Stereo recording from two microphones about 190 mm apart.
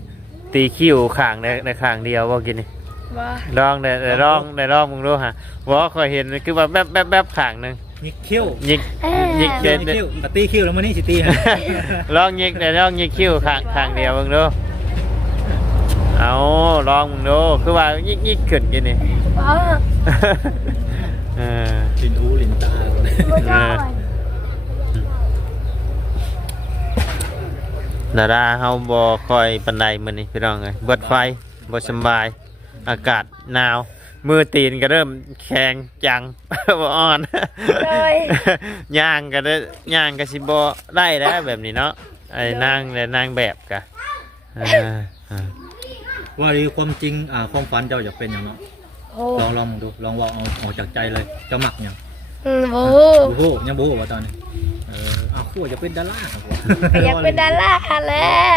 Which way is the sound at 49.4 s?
65° right (ahead or behind).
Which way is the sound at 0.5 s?
10° right (ahead or behind).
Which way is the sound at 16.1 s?
10° right (ahead or behind).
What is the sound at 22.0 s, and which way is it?
Speech, 65° right (ahead or behind).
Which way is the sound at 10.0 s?
55° right (ahead or behind).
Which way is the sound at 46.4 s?
65° right (ahead or behind).